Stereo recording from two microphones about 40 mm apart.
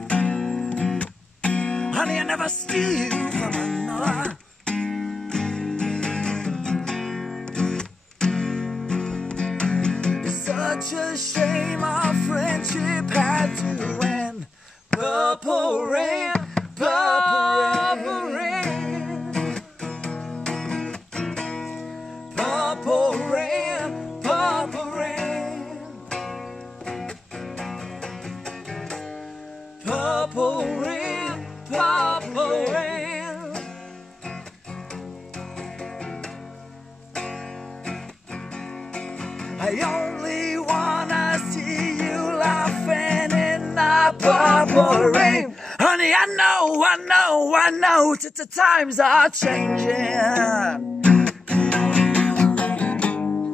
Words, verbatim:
Honey, I never steal you from another. It's such a shame our friendship had to end. Purple rain, purple rain, purple rain, purple rain, purple rain, purple rain. I only wanna see you laughing in the purple rain. Honey, I know, I know, I know that the times are changing.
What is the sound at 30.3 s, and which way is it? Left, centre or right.
Music, right.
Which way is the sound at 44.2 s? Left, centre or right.
Centre.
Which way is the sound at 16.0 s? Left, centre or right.
Centre.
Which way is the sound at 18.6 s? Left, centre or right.
Centre.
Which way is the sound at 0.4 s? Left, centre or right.
Centre.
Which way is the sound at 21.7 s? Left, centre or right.
Centre.